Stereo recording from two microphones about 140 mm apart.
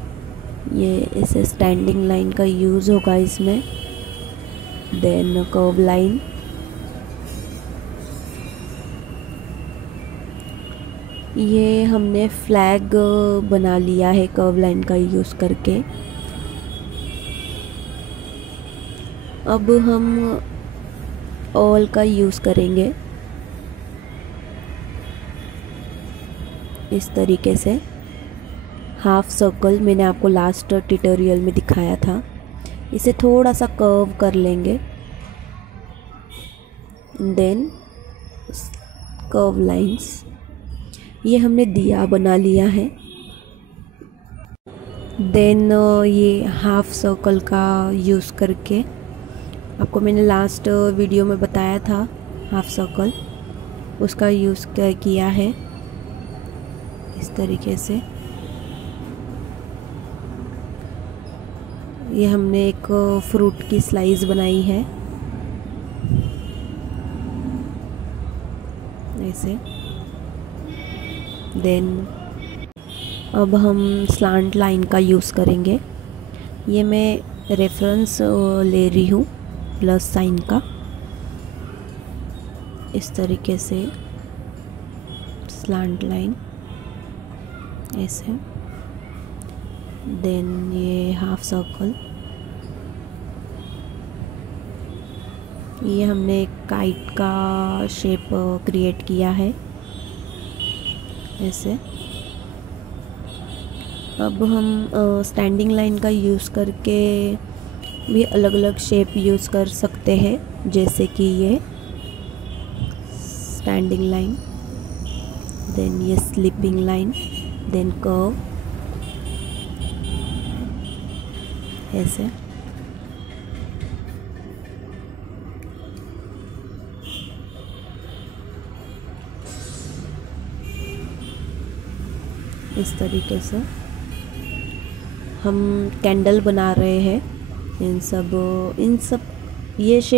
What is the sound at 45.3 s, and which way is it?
Music, 60° right (ahead or behind).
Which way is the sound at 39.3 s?
45° right (ahead or behind).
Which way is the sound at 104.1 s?
40° right (ahead or behind).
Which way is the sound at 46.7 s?
55° right (ahead or behind).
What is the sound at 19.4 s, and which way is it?
Music, 50° right (ahead or behind).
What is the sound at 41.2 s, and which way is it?
A woman's voice, 50° right (ahead or behind).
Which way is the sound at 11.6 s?
50° right (ahead or behind).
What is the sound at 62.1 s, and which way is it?
Speech, 50° right (ahead or behind).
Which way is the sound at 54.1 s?
55° right (ahead or behind).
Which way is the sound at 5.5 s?
50° right (ahead or behind).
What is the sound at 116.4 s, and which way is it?
Speech, 50° right (ahead or behind).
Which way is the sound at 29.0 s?
45° right (ahead or behind).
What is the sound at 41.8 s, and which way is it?
Music, 55° right (ahead or behind).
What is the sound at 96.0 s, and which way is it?
Speech, 50° right (ahead or behind).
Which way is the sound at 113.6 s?
50° right (ahead or behind).